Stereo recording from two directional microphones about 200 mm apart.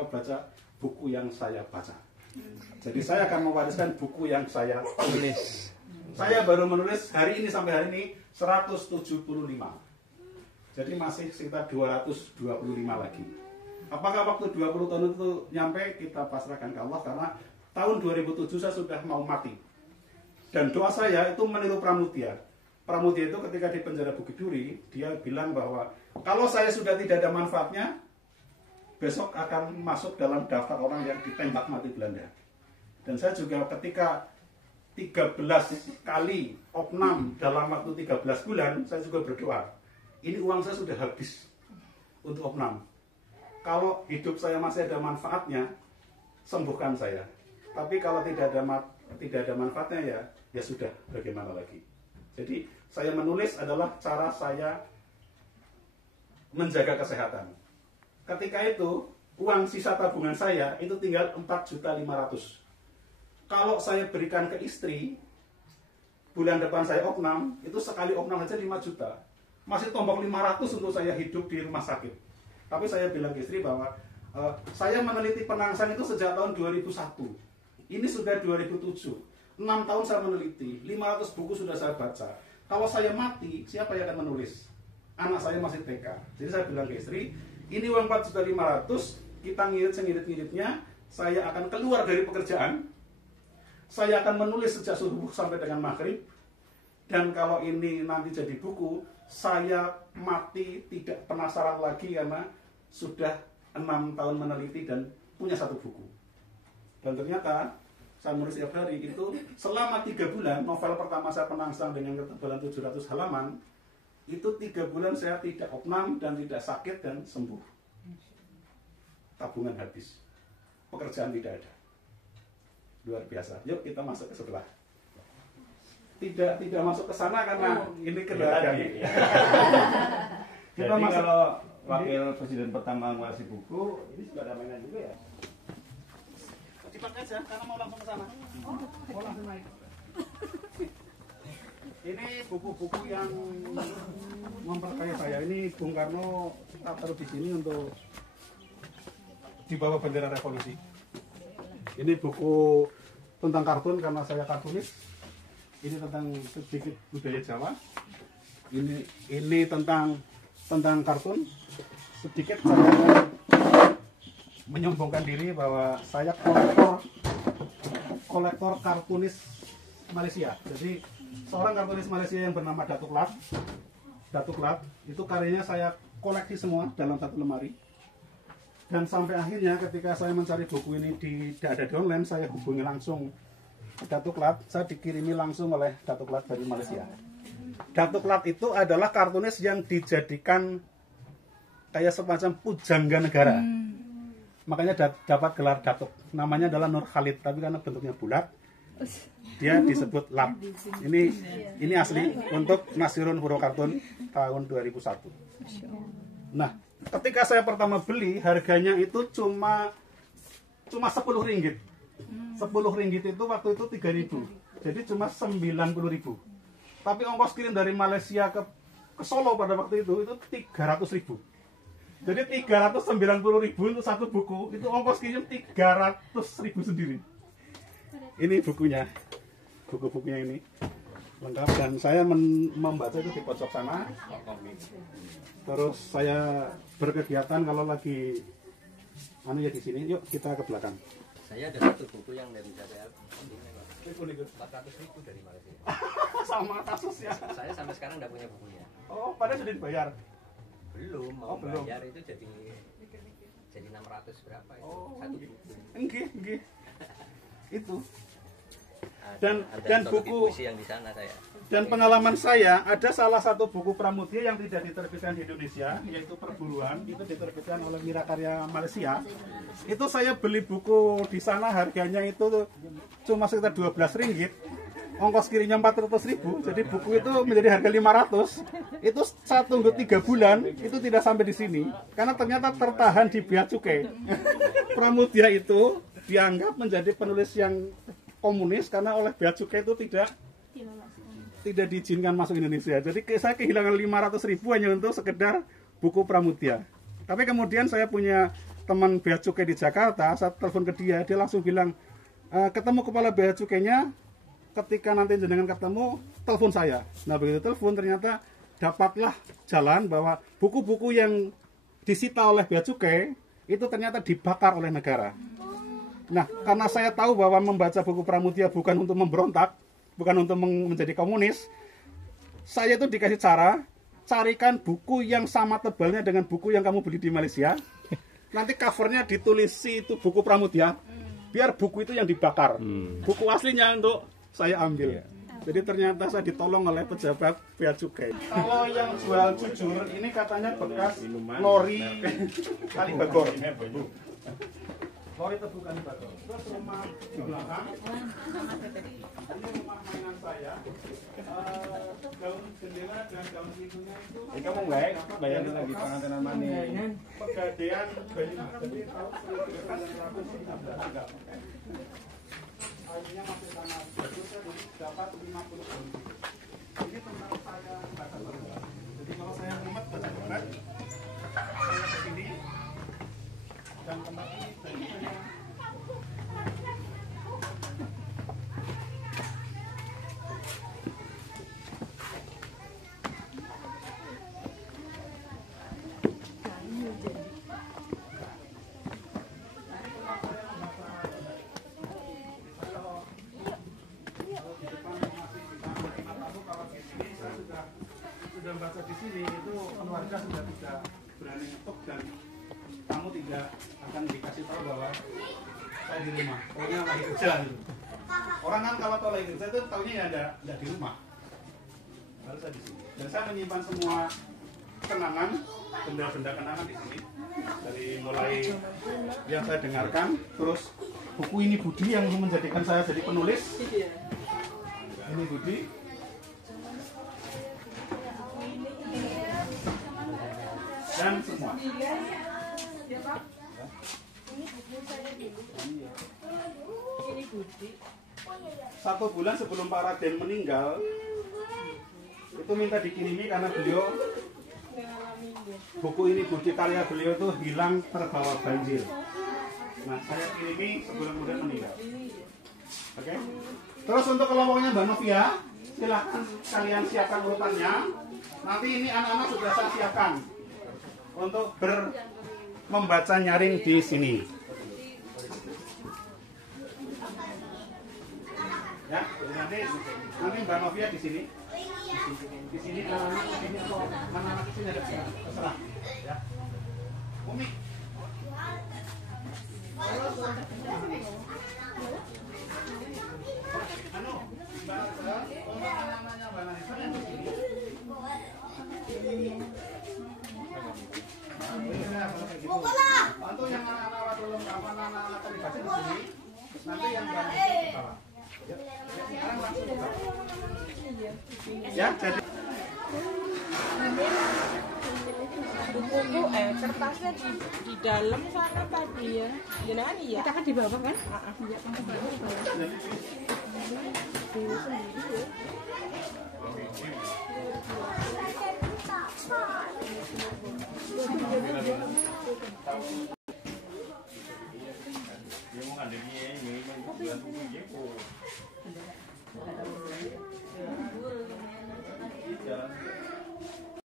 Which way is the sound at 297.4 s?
5° right (ahead or behind).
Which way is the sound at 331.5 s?
15° right (ahead or behind).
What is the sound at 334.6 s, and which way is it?
Speech, 45° right (ahead or behind).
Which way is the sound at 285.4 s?
55° right (ahead or behind).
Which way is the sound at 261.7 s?
60° right (ahead or behind).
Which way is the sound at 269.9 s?
10° right (ahead or behind).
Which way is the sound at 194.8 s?
10° left (ahead or behind).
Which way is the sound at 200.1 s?
5° left (ahead or behind).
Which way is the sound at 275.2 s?
15° right (ahead or behind).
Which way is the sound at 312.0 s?
35° right (ahead or behind).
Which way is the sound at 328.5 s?
55° right (ahead or behind).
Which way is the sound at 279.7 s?
5° right (ahead or behind).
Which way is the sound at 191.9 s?
Centre (ahead or behind).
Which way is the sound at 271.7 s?
10° right (ahead or behind).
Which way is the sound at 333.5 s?
25° right (ahead or behind).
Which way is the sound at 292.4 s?
20° right (ahead or behind).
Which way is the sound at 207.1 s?
15° left (ahead or behind).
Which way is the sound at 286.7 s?
35° right (ahead or behind).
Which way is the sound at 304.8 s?
40° right (ahead or behind).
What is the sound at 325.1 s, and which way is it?
Speech, centre (ahead or behind).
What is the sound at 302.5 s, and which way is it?
Speech, centre (ahead or behind).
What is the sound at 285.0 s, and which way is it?
Speech, 35° right (ahead or behind).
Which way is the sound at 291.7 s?
45° right (ahead or behind).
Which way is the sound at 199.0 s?
45° left (ahead or behind).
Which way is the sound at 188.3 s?
Centre (ahead or behind).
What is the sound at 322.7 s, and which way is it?
Speech, centre (ahead or behind).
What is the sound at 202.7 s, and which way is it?
Speech, centre (ahead or behind).